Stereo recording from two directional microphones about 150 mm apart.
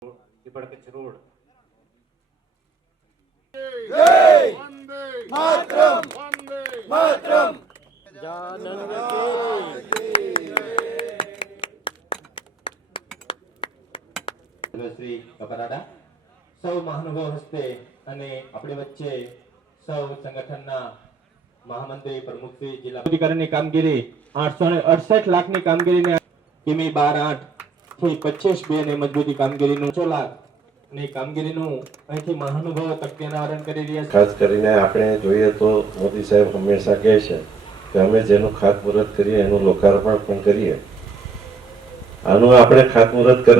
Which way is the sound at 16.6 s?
25° left (ahead or behind).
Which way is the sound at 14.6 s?
35° left (ahead or behind).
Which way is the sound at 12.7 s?
35° left (ahead or behind).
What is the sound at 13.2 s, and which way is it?
Chop, 35° left (ahead or behind).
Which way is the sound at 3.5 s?
20° right (ahead or behind).